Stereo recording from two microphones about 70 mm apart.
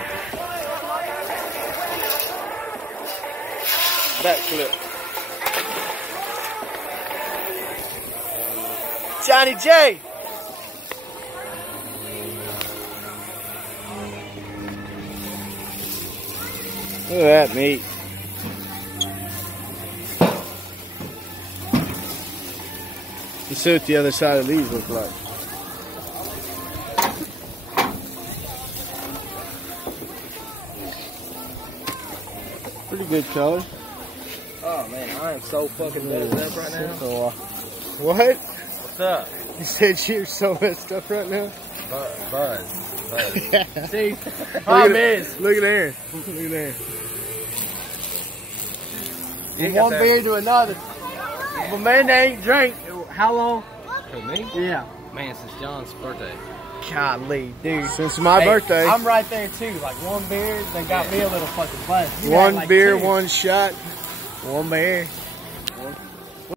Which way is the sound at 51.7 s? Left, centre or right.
Right.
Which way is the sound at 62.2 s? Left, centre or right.
Right.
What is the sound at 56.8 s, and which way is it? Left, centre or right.
Speech, centre.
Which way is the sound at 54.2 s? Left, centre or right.
Centre.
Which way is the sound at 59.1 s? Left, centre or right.
Centre.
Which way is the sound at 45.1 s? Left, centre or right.
Right.